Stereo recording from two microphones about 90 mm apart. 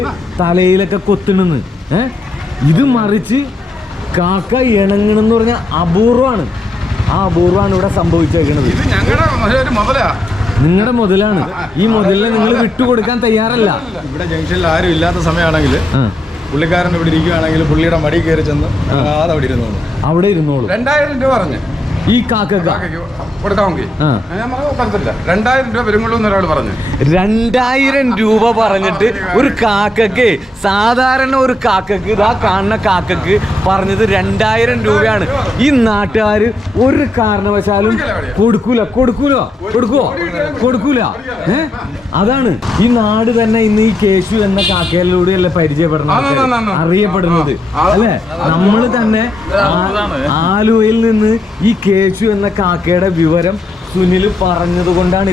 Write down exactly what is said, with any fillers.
തലയിലൊക്കെ കൊത്തണെന്ന്. ഏഹ് ഇത് മറിച്ച് കാക്ക ഇണങ്ങണെന്ന് പറഞ്ഞാൽ അപൂർവമാണ്. ആ അപൂർവമാണ് ഇവിടെ സംഭവിച്ചേക്കണത്. നിങ്ങളുടെ മുതലാണ്. ഈ മുതലിനെ നിങ്ങൾ വിട്ടുകൊടുക്കാൻ തയ്യാറല്ല. ഇവിടെ ജംഗ്ഷനിൽ ആരും ഇല്ലാത്ത സമയമാണെങ്കിൽ പുള്ളിക്കാരൻ ഇവിടെ ഇരിക്കുകയാണെങ്കിൽ പുള്ളിയുടെ മടി കയറി ചെന്ന് അവിടെ ഇരുന്നോളൂ. അവിടെ ഇരുന്നോളൂ. രണ്ടായിരം രൂപ പറഞ്ഞ് ഈ കാക്ക കൊടുക്കാമെങ്കിൽ രണ്ടായിരം രൂപ വരുന്നുള്ളൂ എന്നൊരാൾ പറഞ്ഞു. രണ്ടായിരം രൂപ പറഞ്ഞിട്ട് ഒരു കാക്കക്ക്, സാധാരണ ഒരു കാക്കക്ക്, ഇതാ കാണുന്ന കാക്കക്ക് പറഞ്ഞത് രണ്ടായിരം രൂപയാണ്. ഈ നാട്ടുകാർ ഒരു കാരണവശാലും കൊടുക്കൂല. കൊടുക്കൂല കൊടുക്കുവോ? കൊടുക്കൂല. ഏഹ് അതാണ് ഈ നാട് തന്നെ ഇന്ന് ഈ കേശു എന്ന കാക്കയിലൂടെയല്ലേ പരിചയപ്പെടുന്നത്, അറിയപ്പെടുന്നത് അല്ലെ? നമ്മൾ തന്നെ ആലുവയിൽ നിന്ന് ഈ കേശു എന്ന കാക്കയുടെ വിവരം സുനിൽ പറഞ്ഞത് കൊണ്ടാണ്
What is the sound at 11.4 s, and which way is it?
A man's voice, 5° right (ahead or behind).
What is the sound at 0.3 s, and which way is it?
Speech, 40° right (ahead or behind).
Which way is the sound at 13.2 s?
40° right (ahead or behind).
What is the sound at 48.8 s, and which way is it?
Speech, 45° right (ahead or behind).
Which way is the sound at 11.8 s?
30° right (ahead or behind).